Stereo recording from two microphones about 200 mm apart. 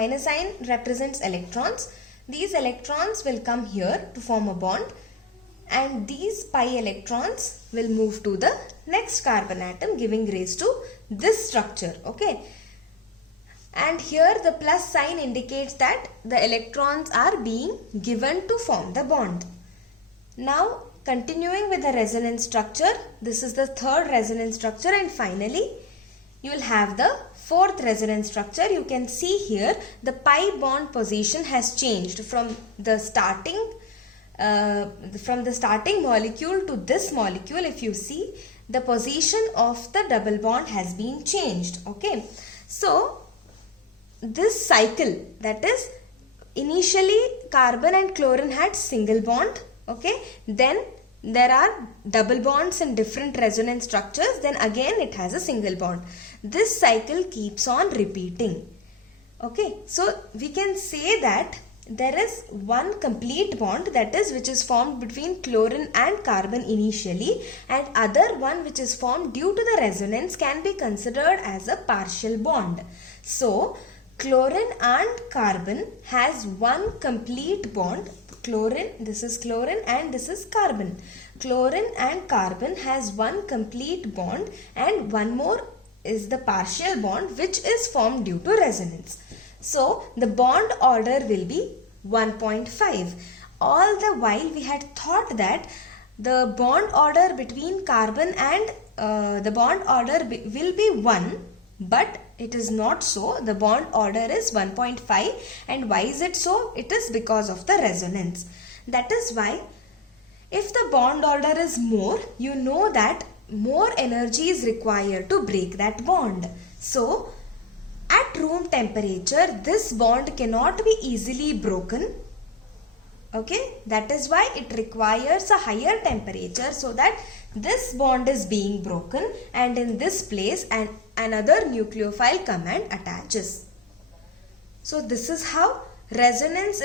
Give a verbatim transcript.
Minus sign represents electrons. These electrons will come here to form a bond, and these pi electrons will move to the next carbon atom, giving rise to this structure. Okay. And here the plus sign indicates that the electrons are being given to form the bond. Now continuing with the resonance structure, this is the third resonance structure, and finally you will have the fourth resonance structure. You can see here the pi bond position has changed from the starting uh, from the starting molecule to this molecule. If you see, the position of the double bond has been changed. Okay, so this cycle, that is, initially carbon and chlorine had single bond. Okay, then there are double bonds in different resonance structures, then again it has a single bond. This cycle keeps on repeating. Okay, so we can say that there is one complete bond, that is, which is formed between chlorine and carbon initially, and other one which is formed due to the resonance can be considered as a partial bond. So chlorine and carbon has one complete bond. Chlorine, this is chlorine and this is carbon. Chlorine and carbon has one complete bond, and one more is the partial bond which is formed due to resonance. So the bond order will be one point five. All the while we had thought that the bond order between carbon and uh, the bond order be, will be one, but it is not so. The bond order is one point five, and why is it so? It is because of the resonance. That is why if the bond order is more, you know that more energy is required to break that bond. So at room temperature, this bond cannot be easily broken. Okay, that is why it requires a higher temperature so that this bond is being broken, and in this place an another nucleophile come and attaches. So this is how resonance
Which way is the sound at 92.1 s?
55° left (ahead or behind).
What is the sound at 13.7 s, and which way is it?
A woman's voice, 45° left (ahead or behind).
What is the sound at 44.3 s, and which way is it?
A woman's voice, 45° left (ahead or behind).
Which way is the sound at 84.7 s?
45° left (ahead or behind).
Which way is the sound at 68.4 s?
40° left (ahead or behind).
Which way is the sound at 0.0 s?
40° left (ahead or behind).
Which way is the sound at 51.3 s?
45° left (ahead or behind).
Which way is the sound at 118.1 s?
50° left (ahead or behind).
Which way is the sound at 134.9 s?
50° left (ahead or behind).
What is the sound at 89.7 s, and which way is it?
A woman's voice, 40° left (ahead or behind).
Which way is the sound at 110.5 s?
45° left (ahead or behind).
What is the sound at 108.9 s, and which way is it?
A woman's voice, 55° left (ahead or behind).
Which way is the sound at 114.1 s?
50° left (ahead or behind).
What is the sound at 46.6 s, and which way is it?
A woman's voice, 45° left (ahead or behind).